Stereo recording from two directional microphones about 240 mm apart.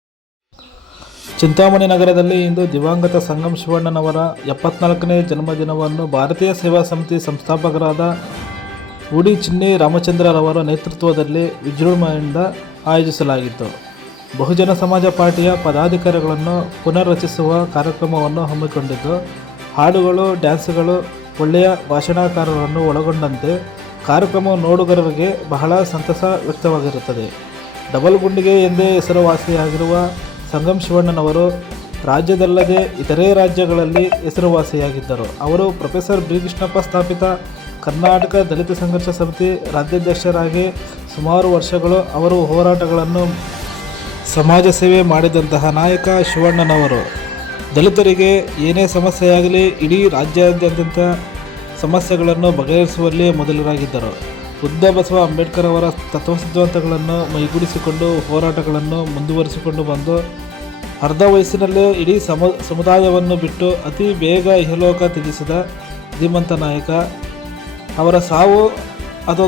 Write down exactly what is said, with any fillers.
ಚಿಂತಾಮಣಿ ನಗರದಲ್ಲಿ ಇಂದು ದಿವಂಗತ ಸಂಗಮ್ ಶಿವಣ್ಣನವರ ಎಪ್ಪತ್ನಾಲ್ಕನೇ ಜನ್ಮದಿನವನ್ನು ಭಾರತೀಯ ಸೇವಾ ಸಮಿತಿ ಸಂಸ್ಥಾಪಕರಾದ ಉಡಿ ಚಿನ್ನಿ ರಾಮಚಂದ್ರರವರ ನೇತೃತ್ವದಲ್ಲಿ ವಿಜೃಂಭಣೆಯಿಂದ ಆಯೋಜಿಸಲಾಗಿತ್ತು. ಬಹುಜನ ಸಮಾಜ ಪಾರ್ಟಿಯ ಪದಾಧಿಕಾರಿಗಳನ್ನು ಪುನರ್ರಚಿಸುವ ಕಾರ್ಯಕ್ರಮವನ್ನು ಹಮ್ಮಿಕೊಂಡಿದ್ದು, ಹಾಡುಗಳು, ಡ್ಯಾನ್ಸ್ಗಳು, ಒಳ್ಳೆಯ ಭಾಷಣಕಾರರನ್ನು ಒಳಗೊಂಡಂತೆ ಕಾರ್ಯಕ್ರಮ ನೋಡುಗರಿಗೆ ಬಹಳ ಸಂತಸ ವ್ಯಕ್ತವಾಗಿರುತ್ತದೆ. ಡಬಲ್ ಗುಂಡಿಗೆ ಎಂದೇ ಹೆಸರುವಾಸಿಯಾಗಿರುವ ಸಂಗಮ್ ಶಿವಣ್ಣನವರು ರಾಜ್ಯದಲ್ಲದೆ ಇತರೆ ರಾಜ್ಯಗಳಲ್ಲಿ ಹೆಸರುವಾಸಿಯಾಗಿದ್ದರು. ಅವರು ಪ್ರೊಫೆಸರ್ ಬಿ ಕೃಷ್ಣಪ್ಪ ಸ್ಥಾಪಿತ ಕರ್ನಾಟಕ ದಲಿತ ಸಂಘರ್ಷ ಸಮಿತಿ ರಾಜ್ಯಾಧ್ಯಕ್ಷರಾಗಿ ಸುಮಾರು ವರ್ಷಗಳು ಅವರು ಹೋರಾಟಗಳನ್ನು ಸಮಾಜ ಸೇವೆ ಮಾಡಿದಂತಹ ನಾಯಕ ಶಿವಣ್ಣನವರು ದಲಿತರಿಗೆ ಏನೇ ಸಮಸ್ಯೆಯಾಗಲಿ ಇಡೀ ರಾಜ್ಯಾದ್ಯಂತ ಸಮಸ್ಯೆಗಳನ್ನು ಬಗೆಹರಿಸುವಲ್ಲಿ ಮೊದಲರಾಗಿದ್ದರು. ಬುದ್ಧ ಬಸವ ಅಂಬೇಡ್ಕರ್ ಅವರ ತತ್ವ ಸಿದ್ಧಾಂತಗಳನ್ನು ಮೈಗೂಡಿಸಿಕೊಂಡು ಹೋರಾಟಗಳನ್ನು ಮುಂದುವರಿಸಿಕೊಂಡು ಬಂದು ಅರ್ಧ ವಯಸ್ಸಿನಲ್ಲೇ ಇಡೀ ಸಮ ಸಮುದಾಯವನ್ನು ಬಿಟ್ಟು ಅತಿ ಬೇಗ ಇಹಲೋಕ ತ್ಯಜಿಸಿದ ಧೀಮಂತ ನಾಯಕ. ಅವರ ಸಾವು ಅದು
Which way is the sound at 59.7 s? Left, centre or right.
Left.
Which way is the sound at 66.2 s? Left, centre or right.
Left.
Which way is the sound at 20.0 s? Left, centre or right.
Centre.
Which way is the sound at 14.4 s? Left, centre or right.
Centre.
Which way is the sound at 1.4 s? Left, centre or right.
Left.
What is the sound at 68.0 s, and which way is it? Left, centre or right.
Speech, left.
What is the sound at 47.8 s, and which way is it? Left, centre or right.
Speech, left.